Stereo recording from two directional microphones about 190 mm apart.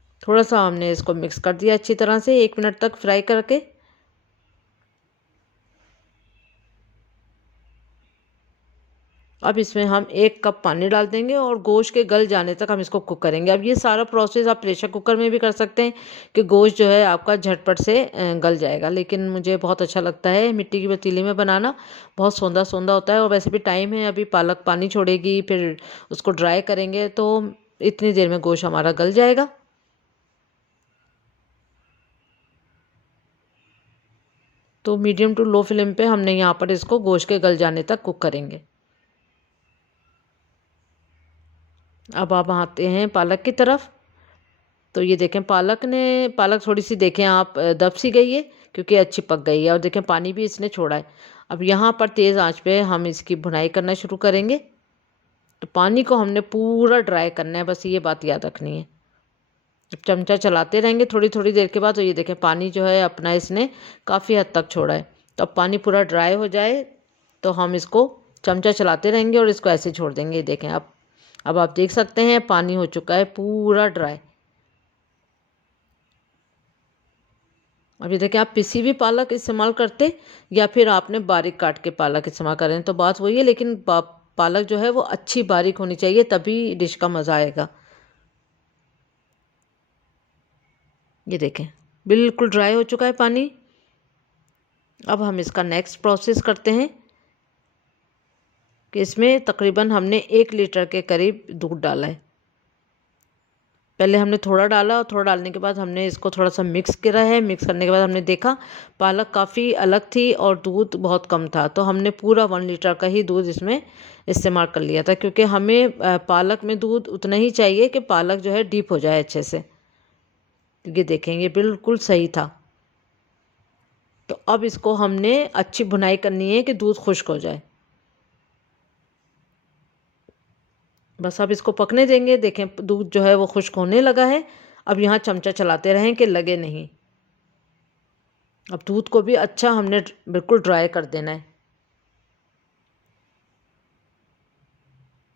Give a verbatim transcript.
थोड़ा सा हमने इसको मिक्स कर दिया अच्छी तरह से, एक मिनट तक फ्राई करके। अब इसमें हम एक कप पानी डाल देंगे और गोश्त के गल जाने तक हम इसको कुक करेंगे। अब ये सारा प्रोसेस आप प्रेशर कुकर में भी कर सकते हैं कि गोश्त जो है आपका झटपट से गल जाएगा, लेकिन मुझे बहुत अच्छा लगता है मिट्टी की पतीली में बनाना, बहुत सौंधा सौंधा होता है। और वैसे भी टाइम है, अभी पालक पानी छोड़ेगी, फिर उसको ड्राई करेंगे, तो इतनी देर में गोश्त हमारा गल जाएगा। तो मीडियम टू लो फ्लेम पे हमने यहाँ पर इसको गोश्त के गल जाने तक कुक करेंगे। अब आप आते हैं पालक की तरफ। तो ये देखें पालक ने पालक थोड़ी सी देखें आप दब सी गई है क्योंकि अच्छी पक गई है, और देखें पानी भी इसने छोड़ा है। अब यहाँ पर तेज़ आंच पे हम इसकी भुनाई करना शुरू करेंगे। तो पानी को हमने पूरा ड्राई करना है, बस ये बात याद रखनी है। चमचा चलाते रहेंगे थोड़ी थोड़ी देर के बाद। तो ये देखें पानी जो है अपना इसने काफ़ी हद तक छोड़ा है। तो अब पानी पूरा ड्राई हो जाए तो हम इसको चमचा चलाते रहेंगे और इसको ऐसे छोड़ देंगे। ये देखें अब अब आप देख सकते हैं पानी हो चुका है पूरा ड्राई। अब ये देखें आप पिसी हुई पालक इस्तेमाल करते या फिर आपने बारीक काट के पालक इस्तेमाल करें तो बात वही है, लेकिन पालक जो है वो अच्छी बारीक होनी चाहिए, तभी डिश का मज़ा आएगा। ये देखें बिल्कुल ड्राई हो चुका है पानी। अब हम इसका नेक्स्ट प्रोसेस करते हैं कि इसमें तकरीबन हमने एक लीटर के करीब दूध डाला है। पहले हमने थोड़ा डाला और थोड़ा डालने के बाद हमने इसको थोड़ा सा मिक्स करा है। मिक्स करने के बाद हमने देखा पालक काफ़ी अलग थी और दूध बहुत कम था, तो हमने पूरा वन लीटर का ही दूध इसमें इस्तेमाल कर लिया था, क्योंकि हमें पालक में दूध उतना ही चाहिए कि पालक जो है डीप हो जाए अच्छे से। ये देखेंगे बिल्कुल सही था। तो अब इसको हमने अच्छी भुनाई करनी है कि दूध खुश्क हो जाए। बस अब इसको पकने देंगे। देखें दूध जो है वो खुश्क होने लगा है। अब यहाँ चमचा चलाते रहें कि लगे नहीं। अब दूध को भी अच्छा हमने बिल्कुल ड्राई कर देना है।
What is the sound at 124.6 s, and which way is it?
Speech, 35° left (ahead or behind).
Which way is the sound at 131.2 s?
40° left (ahead or behind).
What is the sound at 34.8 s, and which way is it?
Speech, 35° left (ahead or behind).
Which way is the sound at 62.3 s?
30° left (ahead or behind).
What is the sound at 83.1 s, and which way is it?
Speech, 30° left (ahead or behind).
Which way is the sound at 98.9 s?
40° left (ahead or behind).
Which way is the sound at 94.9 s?
40° left (ahead or behind).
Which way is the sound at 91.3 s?
45° left (ahead or behind).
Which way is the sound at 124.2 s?
35° left (ahead or behind).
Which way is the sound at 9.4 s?
30° left (ahead or behind).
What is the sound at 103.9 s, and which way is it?
Speech, 40° left (ahead or behind).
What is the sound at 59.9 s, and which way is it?
Speech, 30° left (ahead or behind).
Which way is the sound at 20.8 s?
30° left (ahead or behind).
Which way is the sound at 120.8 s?
35° left (ahead or behind).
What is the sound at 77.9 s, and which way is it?
Speech, 30° left (ahead or behind).